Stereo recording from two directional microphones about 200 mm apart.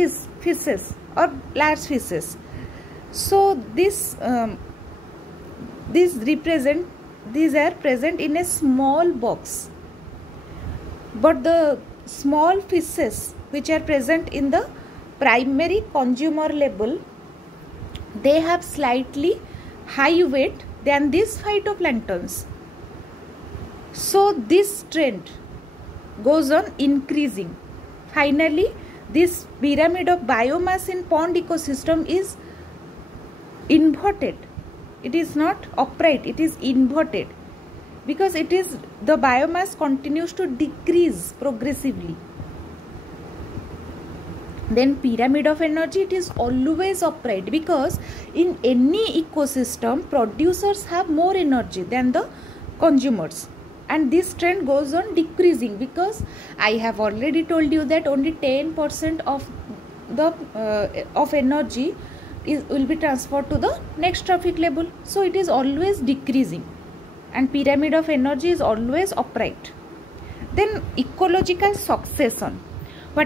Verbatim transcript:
fishes or large fishes. So this um, these represent these are present in a small box, but the small fishes which are present in the primary consumer level, they have slightly high weight than these phytoplanktons. So this trend goes on increasing. Finally, this pyramid of biomass in pond ecosystem is inverted. It is not upright, it is inverted, because it is the biomass continues to decrease progressively. Then pyramid of energy, it is always upright, because in any ecosystem producers have more energy than the consumers, and this trend goes on decreasing, because I have already told you that only ten percent of the uh, of energy is will be transferred to the next trophic level. So it is always decreasing, and pyramid of energy is always upright. Then ecological succession.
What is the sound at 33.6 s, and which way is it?
A woman's voice, 10° left (ahead or behind).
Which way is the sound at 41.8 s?
10° left (ahead or behind).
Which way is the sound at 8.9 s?
10° right (ahead or behind).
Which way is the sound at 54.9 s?
10° right (ahead or behind).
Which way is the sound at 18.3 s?
Centre (ahead or behind).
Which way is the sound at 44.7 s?
10° left (ahead or behind).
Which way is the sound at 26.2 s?
Centre (ahead or behind).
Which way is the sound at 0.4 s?
5° left (ahead or behind).